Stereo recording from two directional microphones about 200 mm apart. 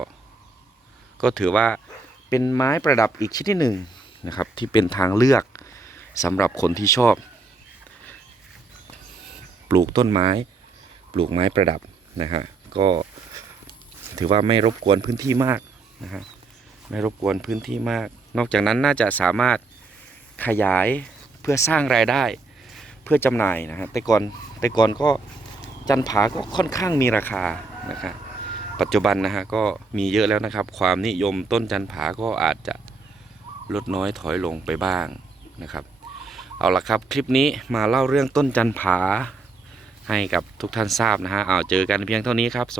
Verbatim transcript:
ก็ถือว่าเป็นไม้ประดับอีกชนิดหนึ่งนะครับที่เป็นทางเลือกสำหรับคนที่ชอบปลูกต้นไม้ปลูกไม้ประดับนะฮะก็ถือว่าไม่รบกวนพื้นที่มากนะฮะไม่รบกวนพื้นที่มากนอกจากนั้นน่าจะสามารถขยายเพื่อสร้างรายได้เพื่อจำหน่ายนะฮะแต่ก่อนแต่ก่อนก็จันผาก็ค่อนข้างมีราคานะครับปัจจุบันนะฮะก็มีเยอะแล้วนะครับความนิยมต้นจันผาก็อาจจะลดน้อยถอยลงไปบ้างนะครับเอาละครับคลิปนี้มาเล่าเรื่องต้นจันผาให้กับทุกท่านทราบนะฮะเอาเจอกันเพียงเท่านี้ครับ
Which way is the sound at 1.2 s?
5° left (ahead or behind).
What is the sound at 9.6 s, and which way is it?
Speech, 15° right (ahead or behind).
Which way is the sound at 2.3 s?
15° left (ahead or behind).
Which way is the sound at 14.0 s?
15° right (ahead or behind).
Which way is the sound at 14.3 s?
25° right (ahead or behind).